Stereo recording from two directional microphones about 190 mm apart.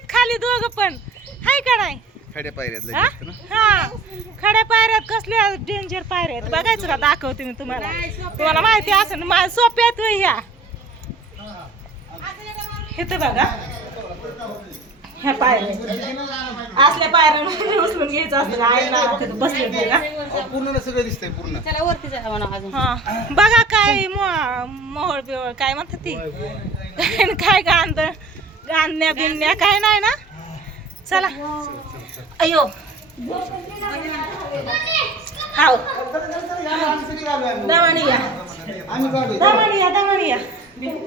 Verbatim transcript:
खाली दोघं पण हाय का नाही खड्या पायऱ्यात हा खड्या पायऱ्यात कसल्या डेंजर पायऱ्यात बघायचं का दाखवते मी तुम्हाला तुम्हाला माहिती असेल सोप्यात ह्या हे तर बघा ह्या पायऱ्या असल्या पायऱ्या उचलून घ्यायचं असतं आईला बसले पूर्ण सगळं दिसतंय पूर्ण चला वरती जा अजून हा बघा काय मोहळ बिवळ काय म्हणतात ती काय गांध गांधण्या बिंदण्या काय नाही ना चला अयो हाव दमाणी या दमाणी या दमाणी या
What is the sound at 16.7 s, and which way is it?
A woman's voice, 25° right (ahead or behind).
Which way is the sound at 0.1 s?
5° left (ahead or behind).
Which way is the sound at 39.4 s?
20° right (ahead or behind).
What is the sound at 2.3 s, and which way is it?
Speech, 10° left (ahead or behind).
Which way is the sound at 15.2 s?
15° right (ahead or behind).